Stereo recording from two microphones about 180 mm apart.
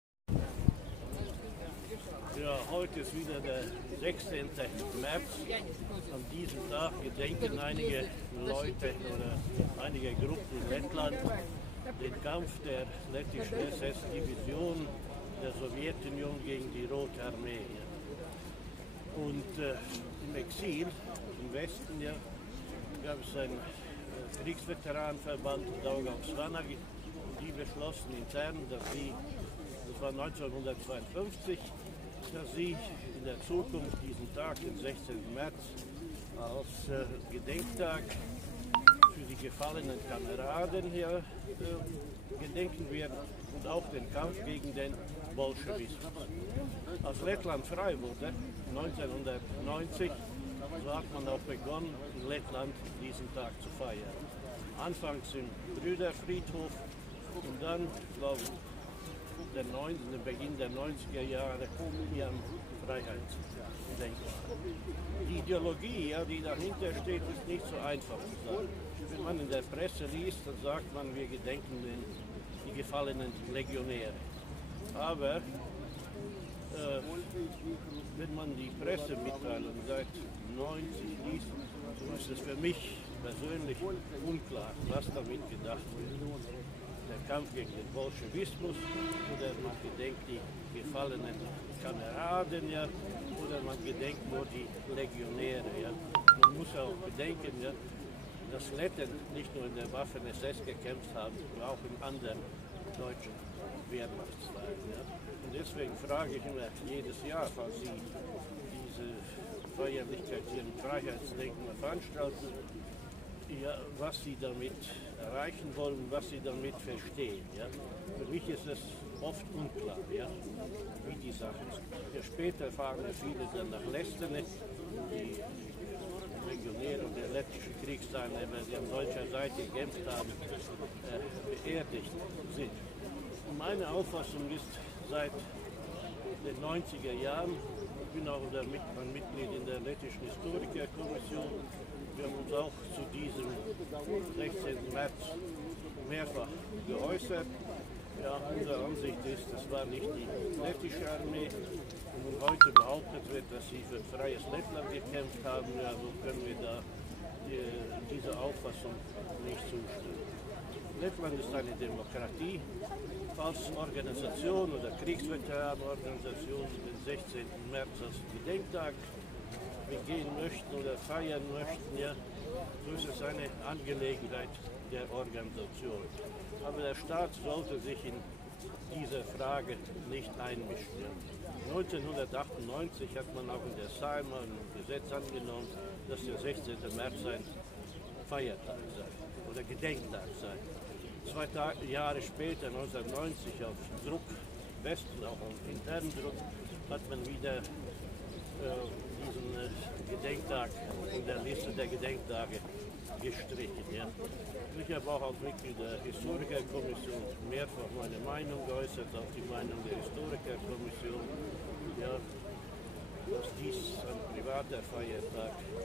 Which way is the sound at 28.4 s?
5° left (ahead or behind).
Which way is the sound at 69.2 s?
5° left (ahead or behind).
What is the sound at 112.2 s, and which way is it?
Speech, 5° left (ahead or behind).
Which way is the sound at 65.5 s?
5° left (ahead or behind).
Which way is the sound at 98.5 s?
5° left (ahead or behind).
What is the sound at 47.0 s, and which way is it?
Speech, 5° left (ahead or behind).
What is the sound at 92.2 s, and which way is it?
Speech, 5° left (ahead or behind).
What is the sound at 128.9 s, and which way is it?
Speech, 5° left (ahead or behind).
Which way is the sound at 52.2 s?
5° left (ahead or behind).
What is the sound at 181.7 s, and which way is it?
Speech, 5° left (ahead or behind).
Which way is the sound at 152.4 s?
40° right (ahead or behind).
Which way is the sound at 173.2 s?
10° left (ahead or behind).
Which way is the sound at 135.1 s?
5° left (ahead or behind).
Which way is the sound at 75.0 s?
5° left (ahead or behind).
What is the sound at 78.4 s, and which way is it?
Speech, 10° left (ahead or behind).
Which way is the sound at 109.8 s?
10° left (ahead or behind).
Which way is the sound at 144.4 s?
10° left (ahead or behind).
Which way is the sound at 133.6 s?
10° left (ahead or behind).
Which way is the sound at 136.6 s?
10° left (ahead or behind).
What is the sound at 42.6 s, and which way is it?
Speech, 10° left (ahead or behind).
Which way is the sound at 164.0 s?
10° left (ahead or behind).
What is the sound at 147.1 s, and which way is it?
Speech, 10° left (ahead or behind).